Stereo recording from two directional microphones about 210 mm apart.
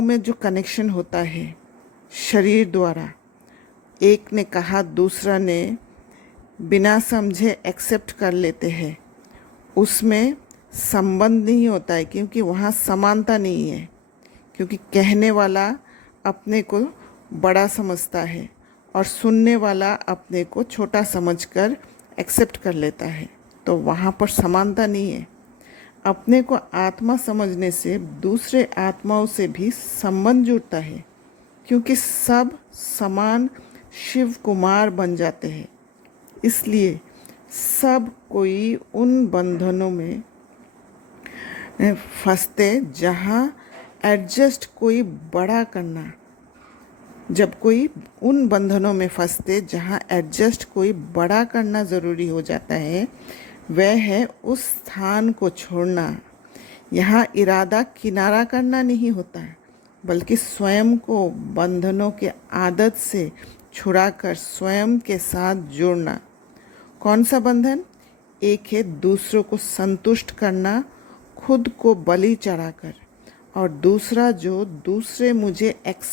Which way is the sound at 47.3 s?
45° left (ahead or behind).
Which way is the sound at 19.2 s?
35° left (ahead or behind).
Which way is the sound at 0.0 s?
45° left (ahead or behind).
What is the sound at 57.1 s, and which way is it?
Speech, 50° left (ahead or behind).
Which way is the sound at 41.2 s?
45° left (ahead or behind).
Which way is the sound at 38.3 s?
45° left (ahead or behind).